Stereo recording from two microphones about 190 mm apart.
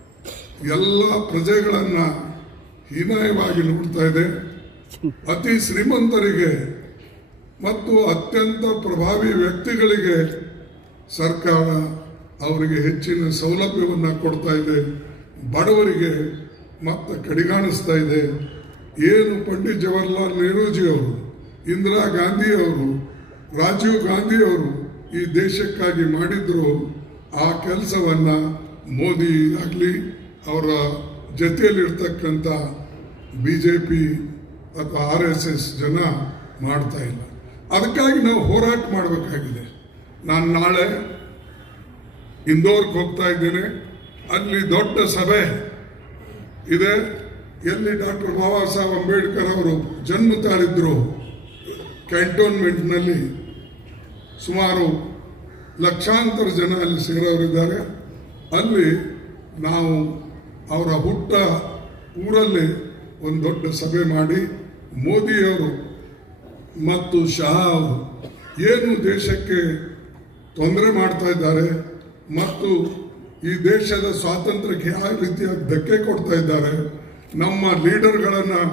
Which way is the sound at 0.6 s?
60° left (ahead or behind).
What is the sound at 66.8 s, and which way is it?
A man's voice, 60° left (ahead or behind).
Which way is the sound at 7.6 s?
60° left (ahead or behind).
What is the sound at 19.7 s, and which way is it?
A man's voice, 60° left (ahead or behind).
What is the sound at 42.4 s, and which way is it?
A man's voice, 65° left (ahead or behind).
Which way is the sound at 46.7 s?
70° left (ahead or behind).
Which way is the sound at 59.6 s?
60° left (ahead or behind).